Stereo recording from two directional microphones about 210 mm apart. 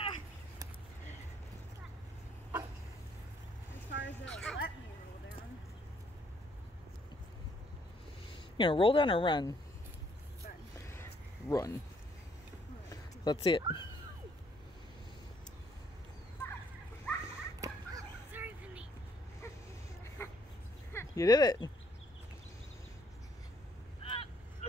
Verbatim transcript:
As far as it'll let me roll down. You gonna roll down or run? Run. Run. Let's see it. Sorry, Penny. You did it.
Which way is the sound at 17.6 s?
10° right (ahead or behind).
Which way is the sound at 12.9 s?
20° left (ahead or behind).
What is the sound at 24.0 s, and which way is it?
Vehicle, 25° left (ahead or behind).